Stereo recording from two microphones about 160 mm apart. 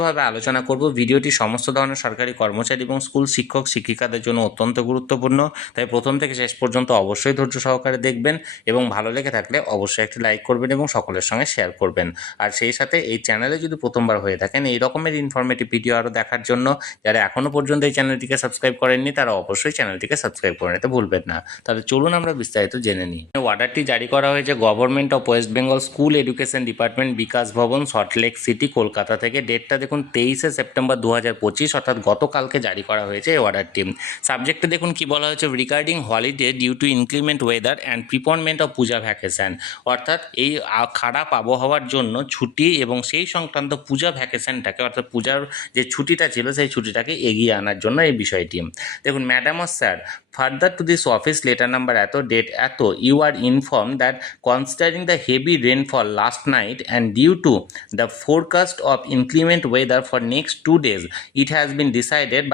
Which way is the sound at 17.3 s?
5° left (ahead or behind).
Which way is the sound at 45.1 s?
25° left (ahead or behind).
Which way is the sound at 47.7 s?
20° left (ahead or behind).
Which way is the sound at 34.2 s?
15° left (ahead or behind).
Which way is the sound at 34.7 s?
35° left (ahead or behind).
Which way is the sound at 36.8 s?
55° left (ahead or behind).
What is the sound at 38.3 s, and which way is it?
Speech, 35° left (ahead or behind).